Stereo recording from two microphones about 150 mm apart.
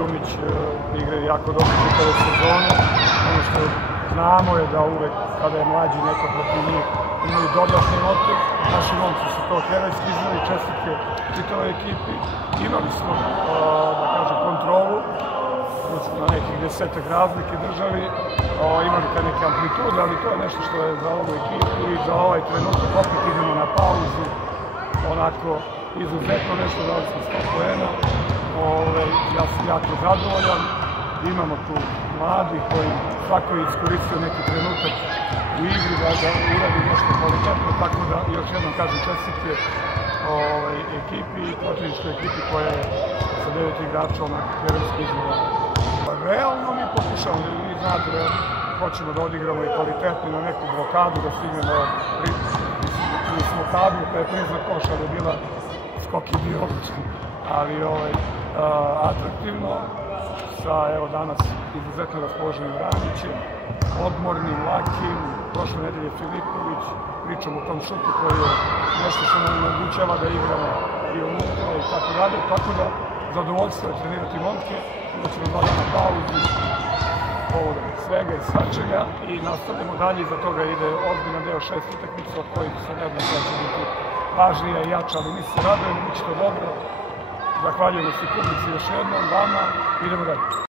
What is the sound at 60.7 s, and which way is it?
Speech, 15° right (ahead or behind).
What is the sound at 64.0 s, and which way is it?
Speech, 15° right (ahead or behind).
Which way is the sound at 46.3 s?
10° right (ahead or behind).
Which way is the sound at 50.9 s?
10° right (ahead or behind).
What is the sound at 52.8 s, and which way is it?
Basketball bounce, 35° right (ahead or behind).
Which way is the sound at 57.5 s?
10° right (ahead or behind).